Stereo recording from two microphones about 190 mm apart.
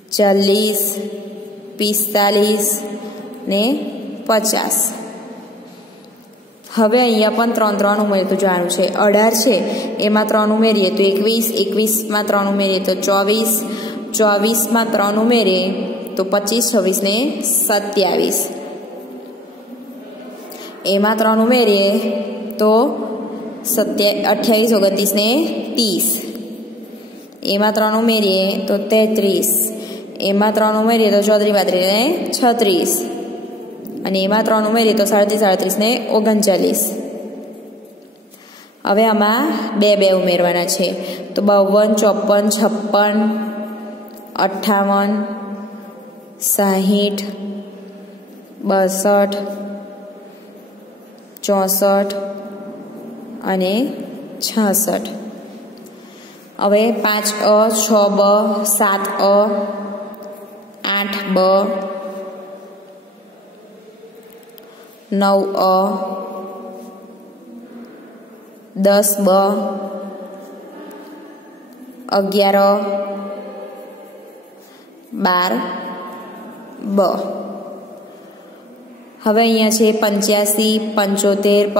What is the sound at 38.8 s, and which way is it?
A woman's voice, 25° left (ahead or behind).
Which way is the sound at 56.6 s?
25° left (ahead or behind).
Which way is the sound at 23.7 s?
20° left (ahead or behind).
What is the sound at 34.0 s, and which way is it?
A woman's voice, 25° left (ahead or behind).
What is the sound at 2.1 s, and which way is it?
A woman's voice, 20° left (ahead or behind).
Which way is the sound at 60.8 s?
25° left (ahead or behind).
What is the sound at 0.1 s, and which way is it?
A woman's voice, 20° left (ahead or behind).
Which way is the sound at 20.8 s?
20° left (ahead or behind).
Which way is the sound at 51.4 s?
20° left (ahead or behind).